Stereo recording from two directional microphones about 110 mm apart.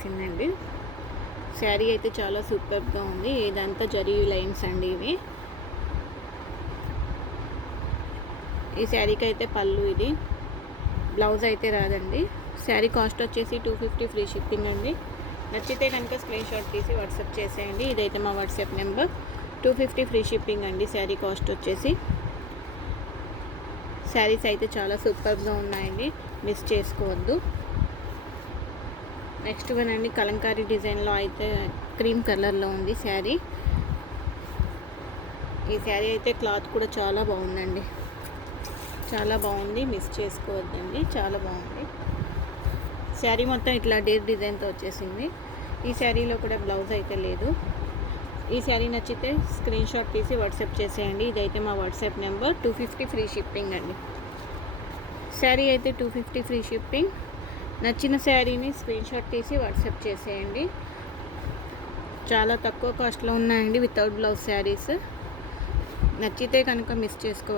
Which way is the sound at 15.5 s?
90° left.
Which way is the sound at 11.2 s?
90° left.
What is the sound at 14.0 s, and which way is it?
Speech, 50° left (ahead or behind).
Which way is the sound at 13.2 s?
90° left.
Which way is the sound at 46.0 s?
90° left.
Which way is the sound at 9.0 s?
90° left.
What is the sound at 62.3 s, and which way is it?
Speech, 90° left.